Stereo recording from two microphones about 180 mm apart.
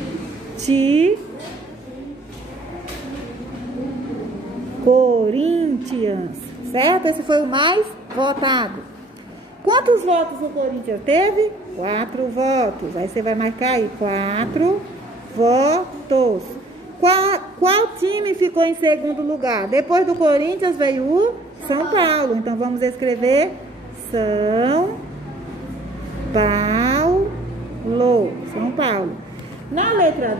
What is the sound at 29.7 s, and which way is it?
A woman's voice, 45° right (ahead or behind).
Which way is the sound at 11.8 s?
30° right (ahead or behind).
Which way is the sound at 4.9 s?
35° right (ahead or behind).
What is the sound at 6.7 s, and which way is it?
A woman's voice, 30° right (ahead or behind).